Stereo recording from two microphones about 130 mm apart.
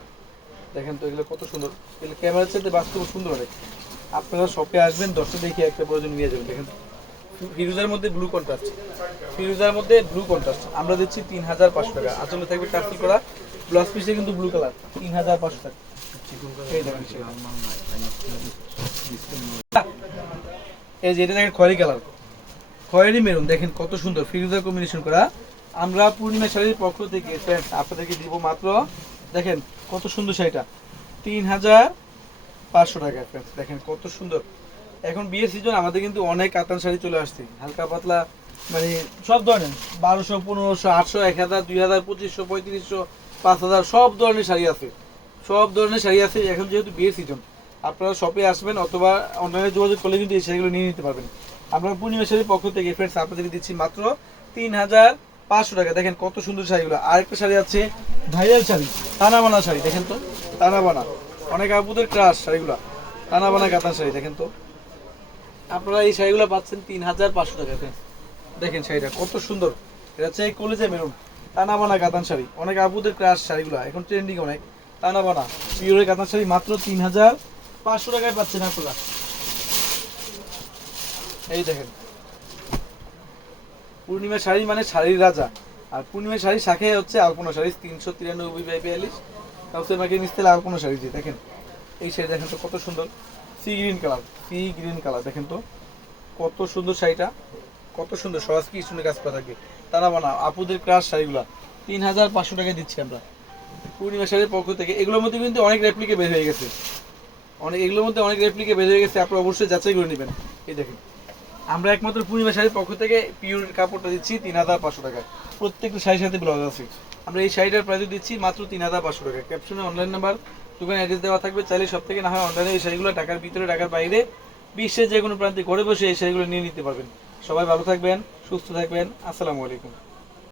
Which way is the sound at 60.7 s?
10° left (ahead or behind).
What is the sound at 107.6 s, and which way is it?
Speech, 15° left (ahead or behind).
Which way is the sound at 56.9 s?
25° left (ahead or behind).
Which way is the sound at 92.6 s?
15° left (ahead or behind).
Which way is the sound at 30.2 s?
5° right (ahead or behind).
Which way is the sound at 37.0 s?
10° left (ahead or behind).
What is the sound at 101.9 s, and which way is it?
Speech, 50° left (ahead or behind).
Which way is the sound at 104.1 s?
15° left (ahead or behind).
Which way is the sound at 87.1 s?
15° left (ahead or behind).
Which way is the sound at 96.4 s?
20° left (ahead or behind).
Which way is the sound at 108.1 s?
30° left (ahead or behind).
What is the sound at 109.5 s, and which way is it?
Speech, 35° left (ahead or behind).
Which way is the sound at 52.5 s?
5° left (ahead or behind).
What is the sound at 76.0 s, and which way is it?
Speech, 15° right (ahead or behind).